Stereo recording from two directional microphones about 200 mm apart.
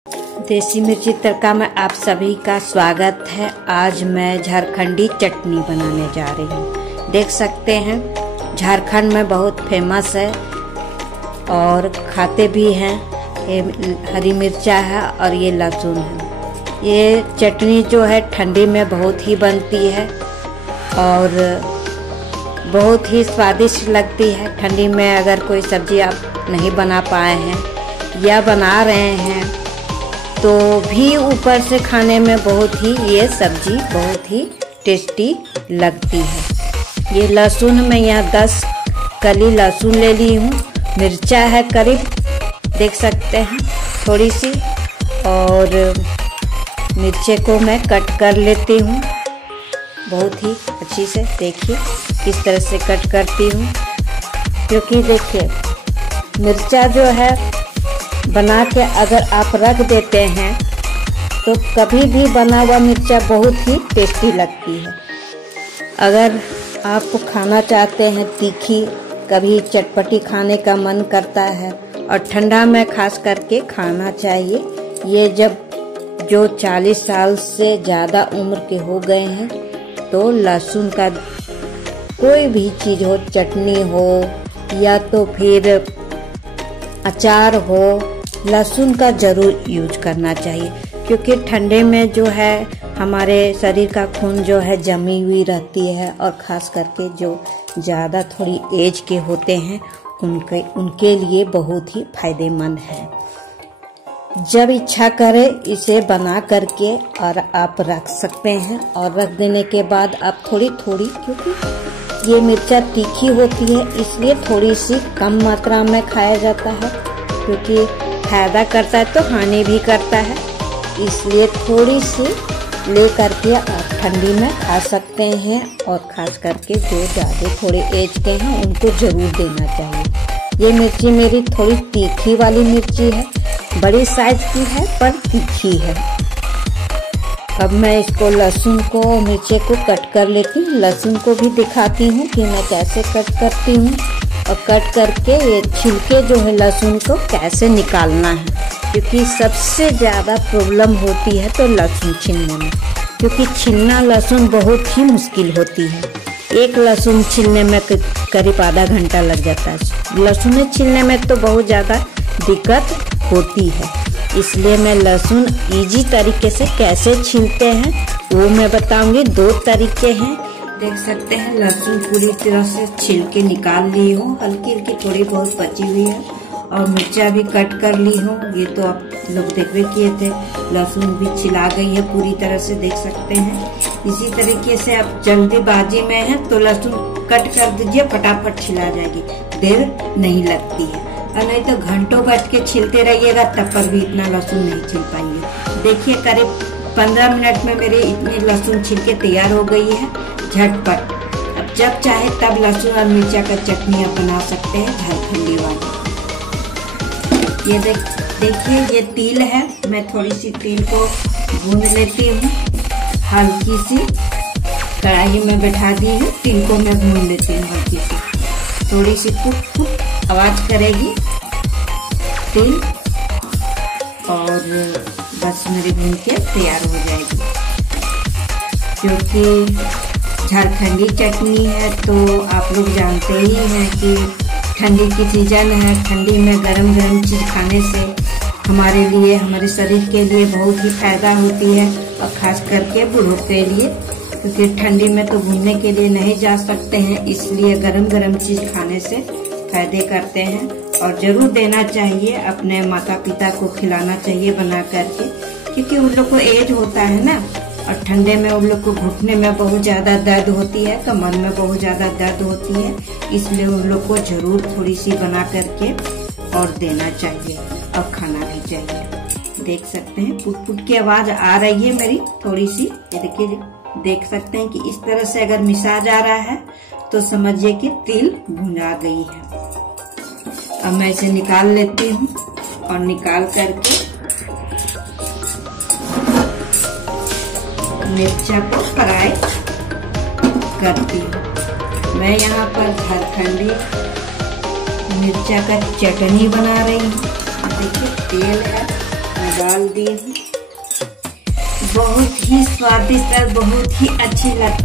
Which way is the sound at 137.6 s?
5° left (ahead or behind).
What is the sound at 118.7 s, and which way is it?
Speech, centre (ahead or behind).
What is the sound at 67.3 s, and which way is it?
Speech, 20° left (ahead or behind).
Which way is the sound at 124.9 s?
20° left (ahead or behind).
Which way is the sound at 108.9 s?
25° left (ahead or behind).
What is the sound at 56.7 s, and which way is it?
Music, 15° left (ahead or behind).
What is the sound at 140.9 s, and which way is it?
Speech, centre (ahead or behind).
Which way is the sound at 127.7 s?
20° left (ahead or behind).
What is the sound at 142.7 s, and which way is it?
Music, 20° left (ahead or behind).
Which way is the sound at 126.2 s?
Centre (ahead or behind).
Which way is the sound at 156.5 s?
5° left (ahead or behind).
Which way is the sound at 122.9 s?
15° left (ahead or behind).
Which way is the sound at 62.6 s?
Centre (ahead or behind).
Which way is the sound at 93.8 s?
5° right (ahead or behind).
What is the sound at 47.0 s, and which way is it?
Speech, centre (ahead or behind).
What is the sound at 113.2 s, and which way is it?
A woman's voice, 25° left (ahead or behind).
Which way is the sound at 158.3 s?
30° right (ahead or behind).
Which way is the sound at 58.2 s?
Centre (ahead or behind).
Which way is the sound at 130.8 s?
20° left (ahead or behind).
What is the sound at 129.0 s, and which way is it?
Speech, centre (ahead or behind).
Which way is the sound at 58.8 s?
15° left (ahead or behind).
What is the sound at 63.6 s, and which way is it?
Music, 15° left (ahead or behind).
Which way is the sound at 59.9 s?
5° left (ahead or behind).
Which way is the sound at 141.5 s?
20° left (ahead or behind).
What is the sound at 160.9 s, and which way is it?
Speech, centre (ahead or behind).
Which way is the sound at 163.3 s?
Centre (ahead or behind).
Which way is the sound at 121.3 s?
20° left (ahead or behind).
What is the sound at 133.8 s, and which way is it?
Speech, 15° left (ahead or behind).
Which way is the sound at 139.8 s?
25° left (ahead or behind).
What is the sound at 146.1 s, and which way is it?
Music, 20° left (ahead or behind).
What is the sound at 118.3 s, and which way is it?
Speech, 10° left (ahead or behind).